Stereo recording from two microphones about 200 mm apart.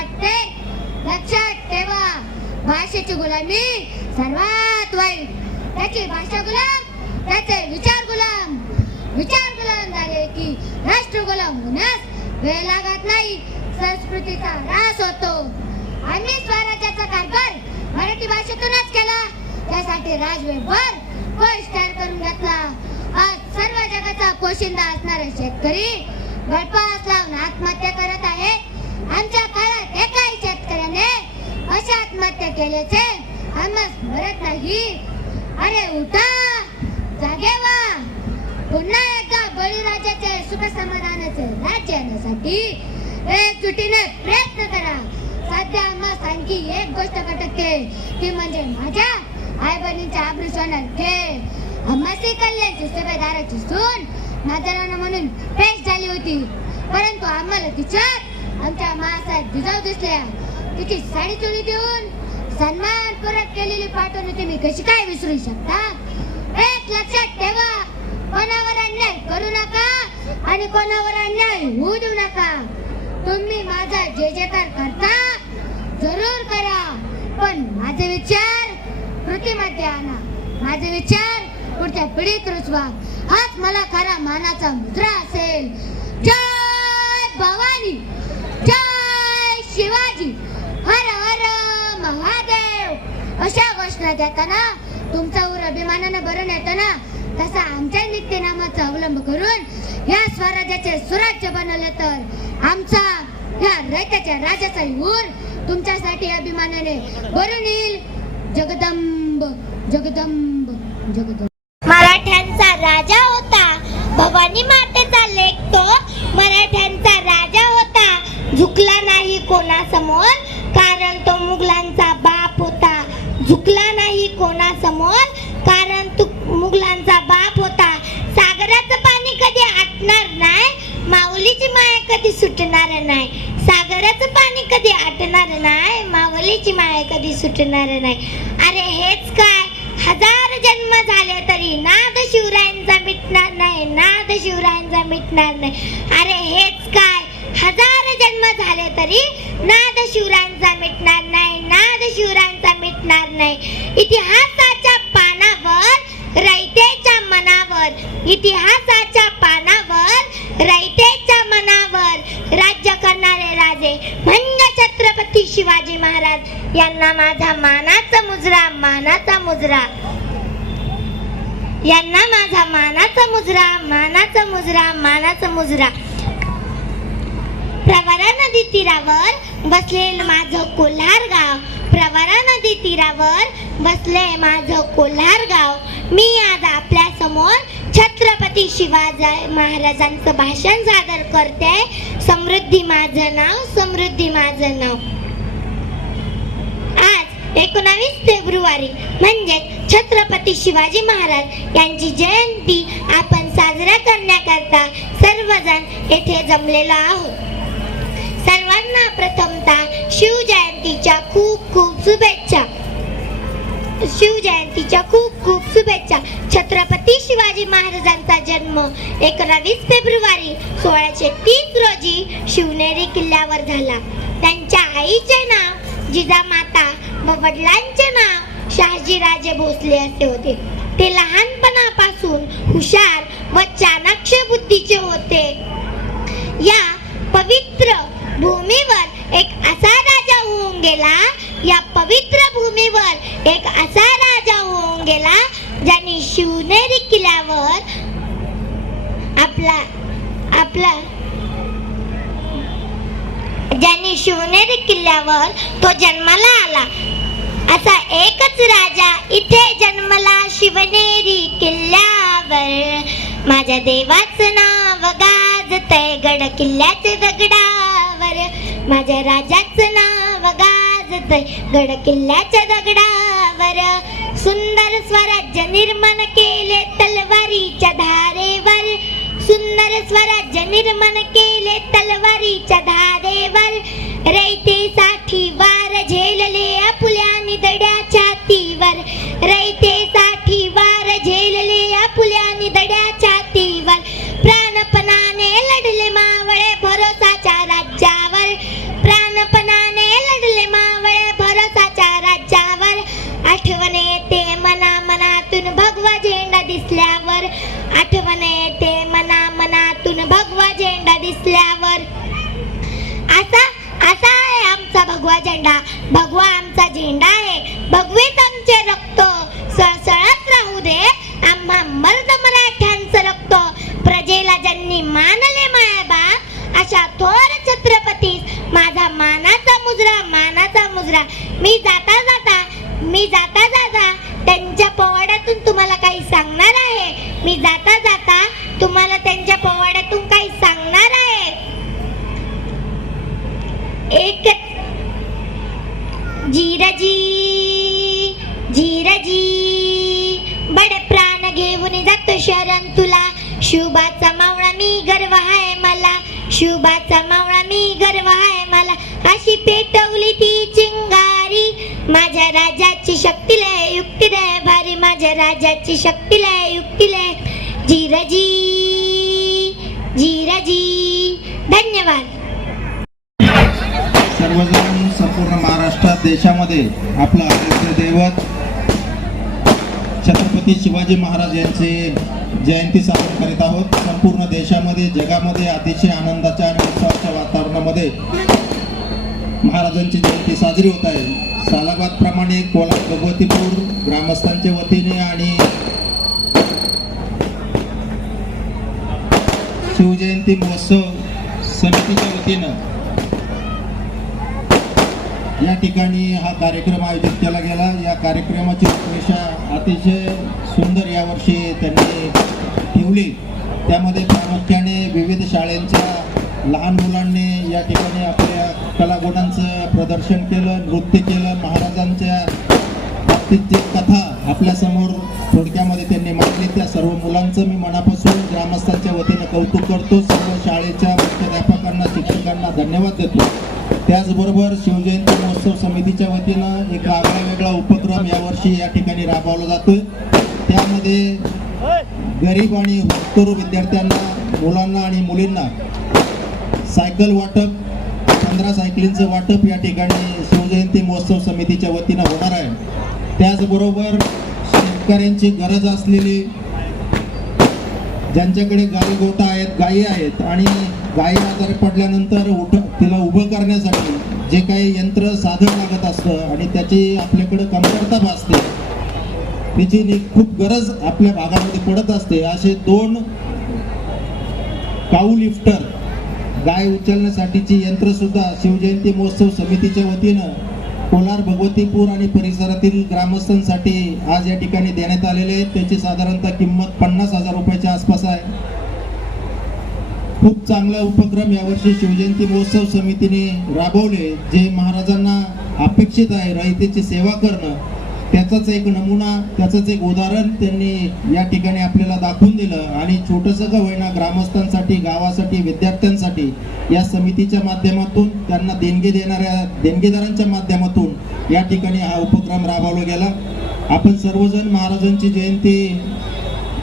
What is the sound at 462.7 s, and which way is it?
Speech, 30° left (ahead or behind).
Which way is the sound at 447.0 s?
35° left (ahead or behind).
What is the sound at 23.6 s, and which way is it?
A child's voice, 45° left (ahead or behind).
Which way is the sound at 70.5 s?
45° left (ahead or behind).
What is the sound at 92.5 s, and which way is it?
Babbling, 60° left (ahead or behind).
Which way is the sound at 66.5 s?
45° left (ahead or behind).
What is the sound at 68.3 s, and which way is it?
Speech, 45° left (ahead or behind).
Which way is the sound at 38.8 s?
45° left (ahead or behind).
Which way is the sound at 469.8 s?
30° left (ahead or behind).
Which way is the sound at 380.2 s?
35° left (ahead or behind).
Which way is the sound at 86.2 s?
45° left (ahead or behind).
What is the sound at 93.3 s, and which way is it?
A child's voice, 45° left (ahead or behind).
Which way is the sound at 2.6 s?
45° left (ahead or behind).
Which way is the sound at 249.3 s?
35° left (ahead or behind).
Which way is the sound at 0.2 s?
45° left (ahead or behind).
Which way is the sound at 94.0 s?
45° left (ahead or behind).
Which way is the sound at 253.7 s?
30° left (ahead or behind).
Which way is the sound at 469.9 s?
30° left (ahead or behind).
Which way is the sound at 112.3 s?
30° left (ahead or behind).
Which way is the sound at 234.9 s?
35° left (ahead or behind).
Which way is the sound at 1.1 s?
45° left (ahead or behind).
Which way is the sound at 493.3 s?
35° left (ahead or behind).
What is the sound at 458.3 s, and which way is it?
Speech, 30° left (ahead or behind).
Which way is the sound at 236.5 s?
35° left (ahead or behind).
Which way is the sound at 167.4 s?
40° left (ahead or behind).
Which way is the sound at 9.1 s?
45° left (ahead or behind).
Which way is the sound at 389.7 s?
30° left (ahead or behind).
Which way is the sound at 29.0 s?
45° left (ahead or behind).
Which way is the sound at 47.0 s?
45° left (ahead or behind).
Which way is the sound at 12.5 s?
45° left (ahead or behind).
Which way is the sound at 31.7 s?
45° left (ahead or behind).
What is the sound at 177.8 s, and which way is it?
A child's voice, 35° left (ahead or behind).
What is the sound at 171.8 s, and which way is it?
A child's voice, 35° left (ahead or behind).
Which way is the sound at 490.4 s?
30° left (ahead or behind).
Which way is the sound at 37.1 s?
45° left (ahead or behind).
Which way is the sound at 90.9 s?
45° left (ahead or behind).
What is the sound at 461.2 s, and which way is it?
Speech, 30° left (ahead or behind).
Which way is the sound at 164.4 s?
35° left (ahead or behind).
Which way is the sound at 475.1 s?
30° left (ahead or behind).